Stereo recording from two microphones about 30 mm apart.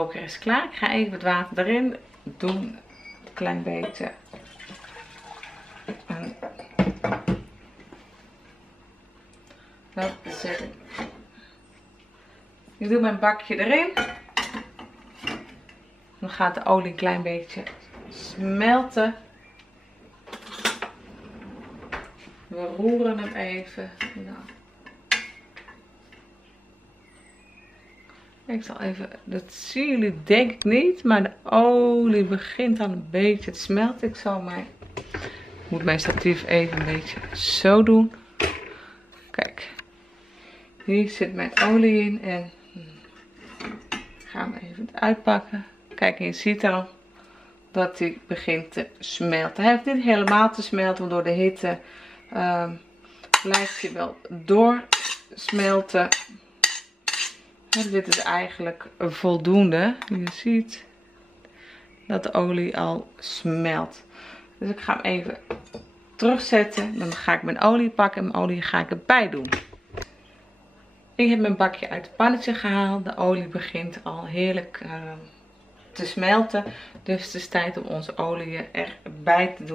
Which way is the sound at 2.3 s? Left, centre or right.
Centre.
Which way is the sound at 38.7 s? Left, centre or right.
Centre.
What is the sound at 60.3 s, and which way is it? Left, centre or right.
Speech, centre.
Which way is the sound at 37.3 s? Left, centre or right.
Centre.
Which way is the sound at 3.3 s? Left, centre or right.
Left.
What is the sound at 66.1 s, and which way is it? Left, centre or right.
Speech, left.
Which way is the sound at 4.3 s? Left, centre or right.
Left.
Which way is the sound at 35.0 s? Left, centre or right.
Centre.